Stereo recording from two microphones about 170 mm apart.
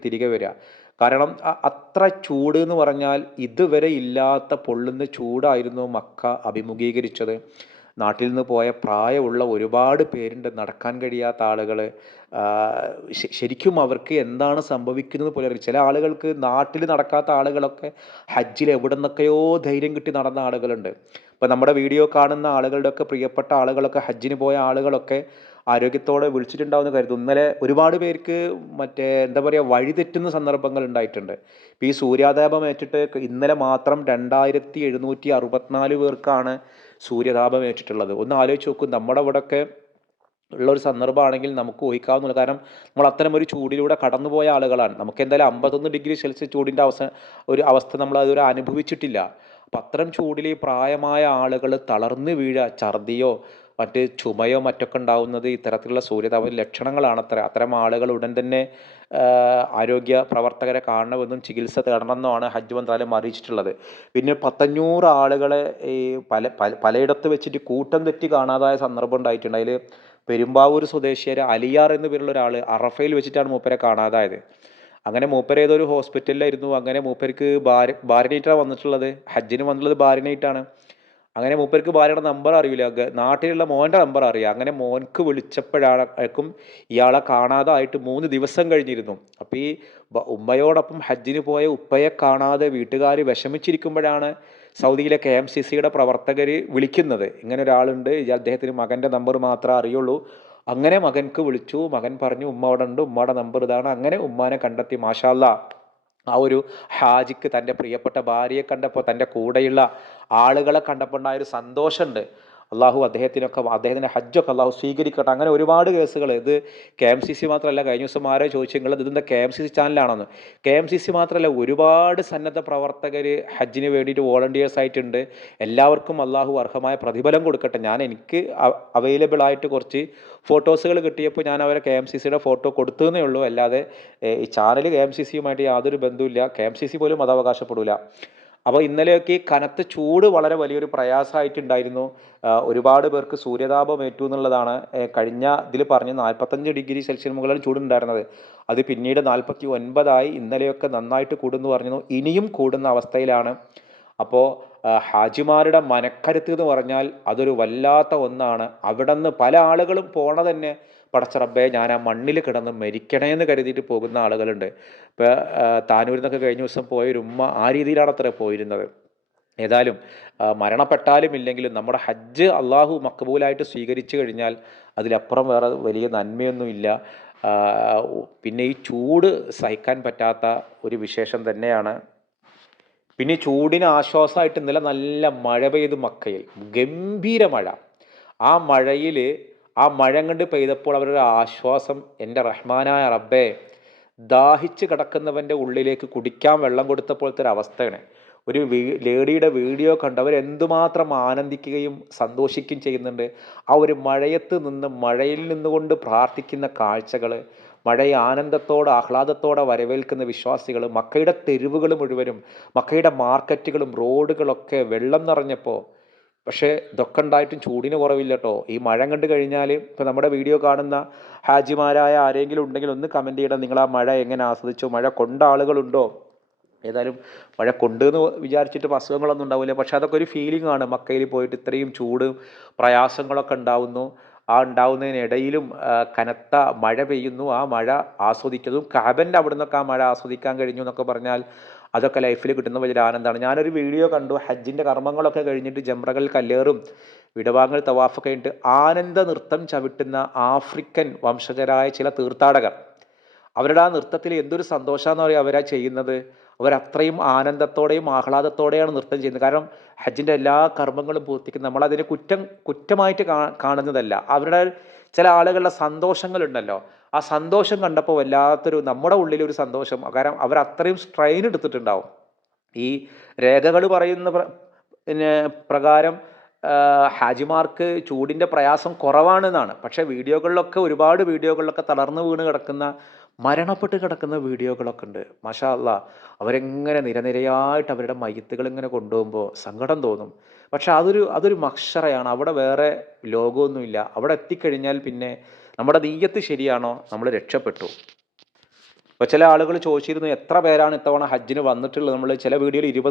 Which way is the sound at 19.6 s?
65° left (ahead or behind).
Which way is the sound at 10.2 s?
60° left (ahead or behind).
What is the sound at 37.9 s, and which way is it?
A man's voice, 60° left (ahead or behind).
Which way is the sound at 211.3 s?
20° left (ahead or behind).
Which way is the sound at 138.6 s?
65° left (ahead or behind).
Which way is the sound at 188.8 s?
60° left (ahead or behind).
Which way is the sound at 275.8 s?
15° left (ahead or behind).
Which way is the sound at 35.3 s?
70° left (ahead or behind).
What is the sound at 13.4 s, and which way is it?
Speech, 65° left (ahead or behind).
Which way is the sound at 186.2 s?
55° left (ahead or behind).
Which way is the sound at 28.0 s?
60° left (ahead or behind).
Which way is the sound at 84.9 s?
80° left.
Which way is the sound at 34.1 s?
25° left (ahead or behind).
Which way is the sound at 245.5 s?
10° left (ahead or behind).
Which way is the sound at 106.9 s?
65° left (ahead or behind).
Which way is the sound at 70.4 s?
35° left (ahead or behind).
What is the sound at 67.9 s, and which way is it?
Speech, 35° left (ahead or behind).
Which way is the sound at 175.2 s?
40° left (ahead or behind).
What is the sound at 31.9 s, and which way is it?
Speech, 25° left (ahead or behind).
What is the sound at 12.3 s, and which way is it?
A man's voice, 25° left (ahead or behind).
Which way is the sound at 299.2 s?
5° right (ahead or behind).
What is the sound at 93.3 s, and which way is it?
Speech, 65° left (ahead or behind).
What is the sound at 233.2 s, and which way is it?
A man's voice, 10° left (ahead or behind).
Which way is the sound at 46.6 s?
55° left (ahead or behind).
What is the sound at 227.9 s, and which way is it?
A man's voice, 25° left (ahead or behind).